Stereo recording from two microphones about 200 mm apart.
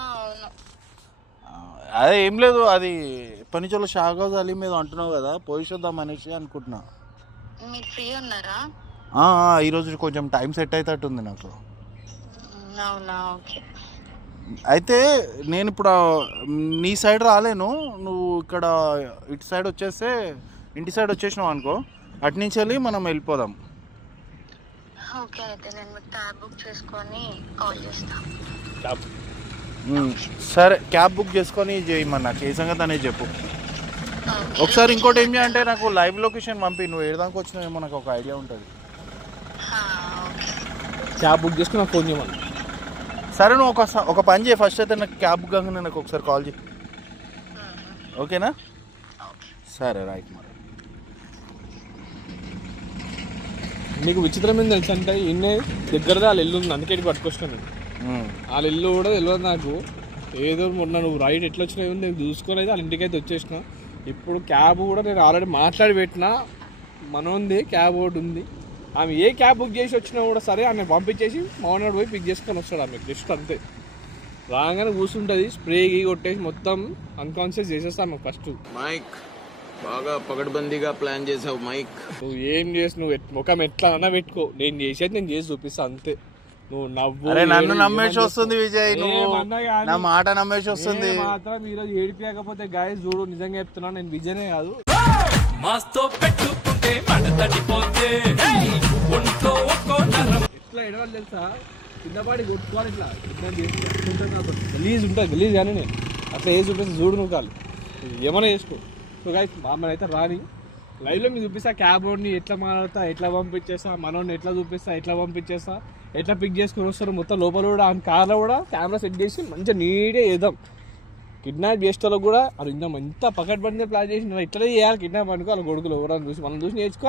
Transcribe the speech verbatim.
అదే ఏం లేదు, అది ఎప్పటి నుంచో షాగౌజ్ అలీ మీద అంటున్నావు కదా, పోయిద్దాం అనేసి అనుకుంటున్నా. మీరు ఫ్రీ ఉన్నారా? ఈరోజు కొంచెం టైం సెట్ అవుతుంది నాకు. అవునా, ఓకే. అయితే నేను ఇప్పుడు నీ సైడ్ రాలేను, నువ్వు ఇక్కడ ఇటు సైడ్ వచ్చేస్తే ఇంటి సైడ్ వచ్చేసినావు అనుకో, అటు నుంచి వెళ్ళి మనం వెళ్ళిపోదాం. ఓకే, అయితే నేను మీకు క్యాబ్ బుక్ చేసుకొని కాల్ చేస్తాను. సరే, క్యాబ్ బుక్ చేసుకొని చేయమని నాకు ఏ సంగతి అనేది చెప్పు. ఒకసారి ఇంకోటి ఏం చేయాలంటే నాకు లైవ్ లొకేషన్ పంపి, నువ్వు ఏదానికి వచ్చినావేమో నాకు ఒక ఐడియా ఉంటుంది. క్యాబ్ బుక్ చేసుకుని నాకు ఫోన్ చేయమని. సరే, నువ్వు ఒక ఒక పని చేయి, ఫస్ట్ అయితే నాకు క్యాబ్ బుక్ కాగానే నాకు ఒకసారి కాల్ చేయి, ఓకేనా? సరే, రైట్. మరి నీకు విచిత్రమైన తెలుసు అంటే ఇన్నే దగ్గరదే వాళ్ళ ఇల్లు ఉంది, అందుకే పట్టుకొస్తాను. వాళ్ళ ఇల్లు కూడా తెలియదు నాకు. ఏదో మొన్న నువ్వు రైట్ ఎట్లా వచ్చినావు నేను చూసుకొని అయితే వాళ్ళ ఇంటికి అయితే వచ్చేసిన. ఇప్పుడు క్యాబ్ కూడా నేను ఆల్రెడీ మాట్లాడి పెట్టినా, మనోంది క్యాబ్ ఒకటి ఉంది. ఆమె ఏ క్యాబ్ బుక్ చేసి వచ్చినా కూడా సరే ఆమె పంపించేసి మౌనాడు పోయి పిక్ చేసుకొని వస్తాడు. ఆమె జస్ట్ అంతే రాగానే కూర్చుంటుంది, స్ప్రే గీ కొట్టేసి మొత్తం అన్కాన్షియస్ చేసేస్తా ఆమె ఫస్ట్. మైక్ బాగా పకడ్బందీగా ప్లాన్ చేసావు మైక్. నువ్వు ఏం చేసి నువ్వు ముఖం ఎట్లా అన్నా పెట్టుకో, నేను చేసేది నేను చేసి చూపిస్తా అంతే. నువ్వు నవ్వు, నన్ను నమ్మేసి వస్తుంది విజయ్, నా మాట నమ్మేసి వస్తుంది మాత్రం. ఈరోజు ఏడిపోయకపోతే గాయ చూడు, నిజంగా చెప్తున్నా నేను విజయనే కాదు. ఇట్లా ఎడవాలి తెలుసా, చిన్నపాటి కొట్టుకోవాలి ఇట్లా గలీజ్ ఉంటుంది, గలీజ్ కానీ నేను అట్లా వేసి చూపిస్తే చూడు నువ్వు కాదు ఏమైనా చేసుకో. సో గాయస్ మామూలు అయితే రాని లైవ్లో మీరు చూపిస్తా, క్యాబ్ రోడ్ని ఎట్లా మాట్లాడతా, ఎట్లా పంపించేస్తా, మనోడిని ఎట్లా చూపిస్తా, ఎట్లా పంపించేస్తా, ఎట్లా పిక్ చేసుకుని వస్తారు మొత్తం. లోపల కూడా ఆ కార్లో కూడా కెమెరా సెట్ చేసి మంచిగా నీట్గా వేద్దాం. కిడ్నాప్ చేసేటోళ్ళకి కూడా అది ఇంకా మంచిగా పకడ్బందీ ప్లాన్ చేసి ఇట్లనే చేయాలి కిడ్నాప్ అనుకో. వాళ్ళ కొడుకులు ఎవరైనా చూసి మనం చూసి నేర్చుకో.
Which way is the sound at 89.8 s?
20° right (ahead or behind).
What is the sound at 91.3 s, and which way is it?
Speech, 25° left (ahead or behind).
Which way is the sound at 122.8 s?
30° left (ahead or behind).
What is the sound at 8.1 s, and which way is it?
A woman's voice, 40° right (ahead or behind).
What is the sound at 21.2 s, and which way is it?
A man's voice, 10° right (ahead or behind).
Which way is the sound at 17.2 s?
15° right (ahead or behind).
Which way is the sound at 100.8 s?
55° left (ahead or behind).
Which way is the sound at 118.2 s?
25° left (ahead or behind).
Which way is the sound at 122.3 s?
15° left (ahead or behind).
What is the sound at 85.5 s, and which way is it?
Speech, 20° left (ahead or behind).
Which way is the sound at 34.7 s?
5° left (ahead or behind).